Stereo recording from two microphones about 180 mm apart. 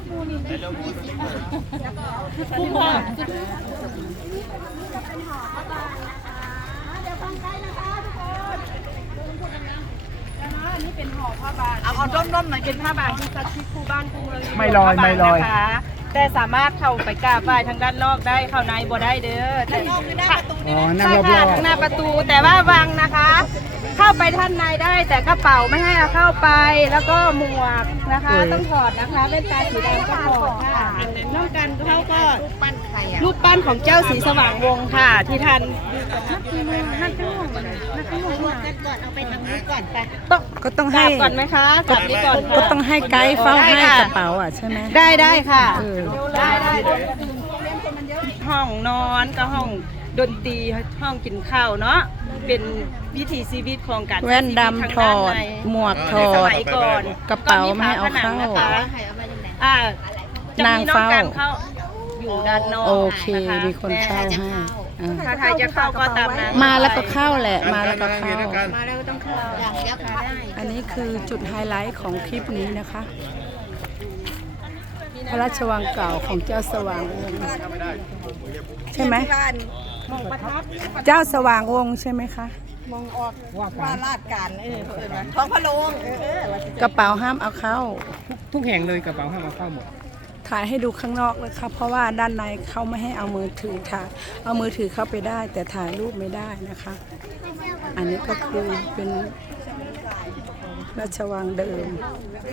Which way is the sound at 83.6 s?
40° right (ahead or behind).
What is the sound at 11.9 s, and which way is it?
Speech, centre (ahead or behind).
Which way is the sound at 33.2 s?
30° left (ahead or behind).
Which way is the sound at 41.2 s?
10° left (ahead or behind).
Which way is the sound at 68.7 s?
50° left (ahead or behind).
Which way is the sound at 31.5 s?
45° left (ahead or behind).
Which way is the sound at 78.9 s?
15° right (ahead or behind).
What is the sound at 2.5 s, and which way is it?
Speech, 30° left (ahead or behind).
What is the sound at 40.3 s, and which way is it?
Speech, 20° right (ahead or behind).